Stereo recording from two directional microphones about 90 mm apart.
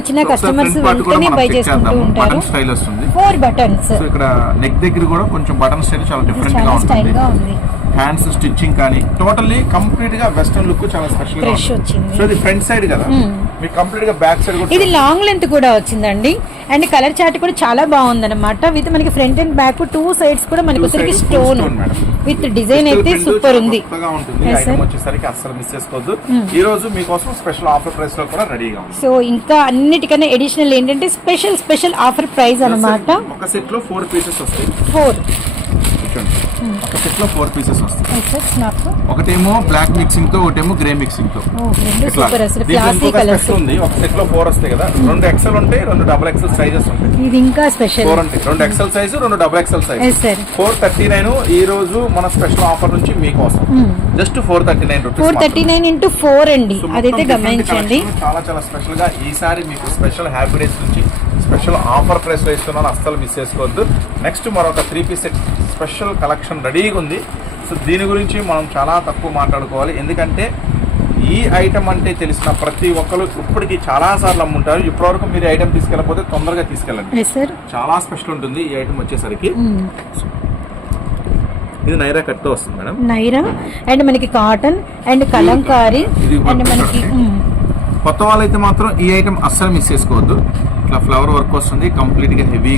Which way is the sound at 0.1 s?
5° left (ahead or behind).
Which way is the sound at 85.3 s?
5° left (ahead or behind).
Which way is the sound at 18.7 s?
25° left (ahead or behind).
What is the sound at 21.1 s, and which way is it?
Speech, centre (ahead or behind).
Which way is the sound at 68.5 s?
10° right (ahead or behind).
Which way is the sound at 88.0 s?
15° left (ahead or behind).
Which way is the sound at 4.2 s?
20° left (ahead or behind).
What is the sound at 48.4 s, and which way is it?
Speech, centre (ahead or behind).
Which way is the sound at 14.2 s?
5° left (ahead or behind).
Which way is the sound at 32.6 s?
25° right (ahead or behind).